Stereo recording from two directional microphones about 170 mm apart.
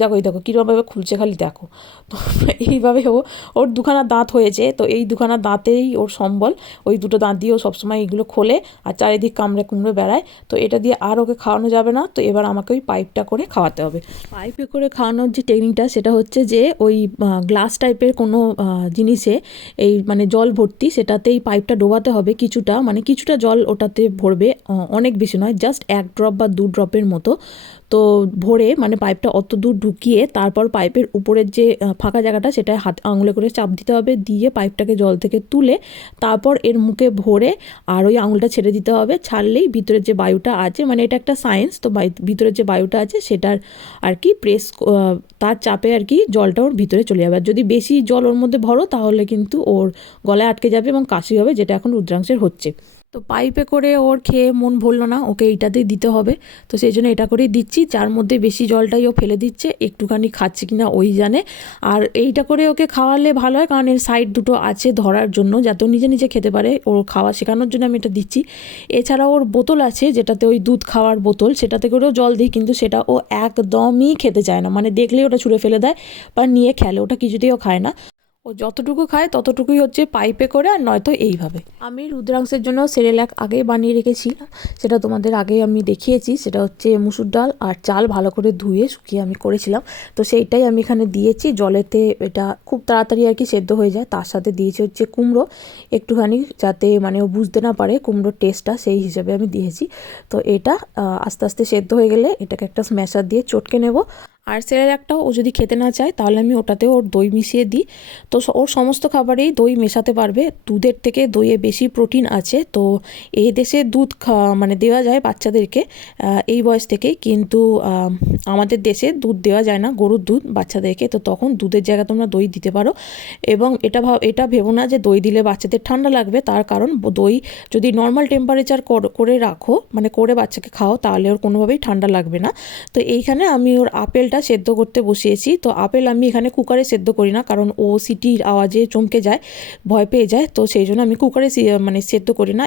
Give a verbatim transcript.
দেখো এই দেখো কীরকমভাবে খুলছে, খালি দেখো। তো এইভাবে ও ওর দুখানা দাঁত হয়েছে, তো এই দুখানা দাঁতেই ওর সম্বল, ওই দুটো দাঁত দিয়ে ও সবসময় এইগুলো খোলে আর চারিদিক কামড়ে কুমড়ে বেড়ায়। তো এটা দিয়ে আর ওকে খাওয়ানো যাবে না, তো এবার আমাকে ওই পাইপটা করে খাওয়াতে হবে। পাইপে করে খাওয়ানোর যে টেকনিকটা সেটা হচ্ছে যে ওই গ্লাস টাইপের কোনো জিনিসে এই মানে জল ভর্তি, সেটাতেই পাইপটা ডোবাতে হবে কিছুটা, মানে কিছুটা জল ওটাতে ভরবে, অনেক বেশি নয়, জাস্ট এক ড্রপ বা দু ড্রপের মতো। তো ভরে মানে পাইপটা অত দূর ঢুকিয়ে তারপর পাইপের উপরের যে ফাঁকা জায়গাটা সেটা হাত আঙুলে করে চাপ দিতে হবে, দিয়ে পাইপটাকে জল থেকে তুলে তারপর এর মুখে ভরে আর ওই আঙুলটা ছেড়ে দিতে হবে। ছাড়লেই ভিতরের যে বায়ুটা আছে, মানে এটা একটা সায়েন্স, তো ভিতরের যে বায়ুটা আছে সেটার আর কি প্রেস তার চাপে আর কি জলটা ওর ভিতরে চলে যাবে। আর যদি বেশি জল ওর মধ্যে ভরো তাহলে কিন্তু ওর গলায় আটকে যাবে এবং কাশি হবে, যেটা এখন রুদ্রাংশের হচ্ছে। তো পাইপে করে ওর খেয়ে মন ভরলো না, ওকে এইটাতেই দিতে হবে, তো সেই জন্য এটা করেই দিচ্ছি। যার মধ্যে বেশি জলটাই ও ফেলে দিচ্ছে, একটুখানি খাচ্ছে কিনা ওই জানে। আর এইটা করে ওকে খাওয়ালে ভালো হয়, কারণ এর সাইড দুটো আছে ধরার জন্য, যাতে ও নিজে নিজে খেতে পারে, ওর খাওয়া শেখানোর জন্য আমি এটা দিচ্ছি। এছাড়া ওর বোতল আছে যেটাতে ওই দুধ খাওয়ার বোতল, সেটাতে করেও জল দিই, কিন্তু সেটা ও একদমই খেতে চায় না, মানে দেখলেই ওটা ছুঁড়ে ফেলে দেয় বা নিয়ে খেলে, ওটা কিছুতেই ও খায় না। ও যতটুকু খায় ততটুকুই হচ্ছে পাইপে করে, আর নয়তো এইভাবে। আমি রুদ্রাংশের জন্য সেরেল্যাক আগেই বানিয়ে রেখেছি, সেটা তোমাদের আগে আমি দেখিয়েছি, সেটা হচ্ছে মুসুর ডাল আর চাল ভালো করে ধুয়ে শুকিয়ে আমি করেছিলাম, তো সেইটাই আমি এখানে দিয়েছি জলেতে, এটা খুব তাড়াতাড়ি আর কি সেদ্ধ হয়ে যায়। তার সাথে দিয়েছি হচ্ছে কুমড়ো একটুখানি, যাতে মানে ও বুঝতে না পারে কুমড়োর টেস্টটা, সেই হিসেবে আমি দিয়েছি। তো এটা আস্তে আস্তে সেদ্ধ হয়ে গেলে এটাকে একটা স্ম্যাশার দিয়ে চটকে নেব। আর সেরেল্যাকটাও ও যদি খেতে না চায় তাহলে আমি ওটাতে ওর দই মিশিয়ে দিই। তো ওর সমস্ত খাবারেই দই মেশাতে পারবে, দুধের থেকে দইয়ে বেশি প্রোটিন আছে। তো এই দেশে দুধ মানে দেওয়া যায় বাচ্চাদেরকে এই বয়স থেকে, কিন্তু আমাদের দেশে দুধ দেওয়া যায় না, গরুর দুধ বাচ্চাদেরকে, তো তখন দুধের জায়গায় তোমরা দই দিতে পারো। এবং এটা ভাব এটা ভেবো না যে দই দিলে বাচ্চাদের ঠান্ডা লাগবে, তার কারণ দই যদি নর্মাল টেম্পারেচার করে রাখো, মানে করে বাচ্চাকে খাও, তাহলে ওর কোনোভাবেই ঠান্ডা লাগবে না। তো এইখানে আমি ওর আপেল সেদ্ধ করতে বসিয়েছি। তো আপেল আমি এখানে কুকারে সেদ্ধ করি না, কারণ ও সিটির আওয়াজে চমকে যায়, ভয় পেয়ে যায়, তো সেই জন্য আমি কুকারে মানে সেদ্ধ করি না,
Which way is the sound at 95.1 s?
15° left (ahead or behind).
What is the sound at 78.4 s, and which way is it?
Speech, 50° left (ahead or behind).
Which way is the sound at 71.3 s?
40° left (ahead or behind).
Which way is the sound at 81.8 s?
30° left (ahead or behind).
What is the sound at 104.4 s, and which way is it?
Speech, 60° left (ahead or behind).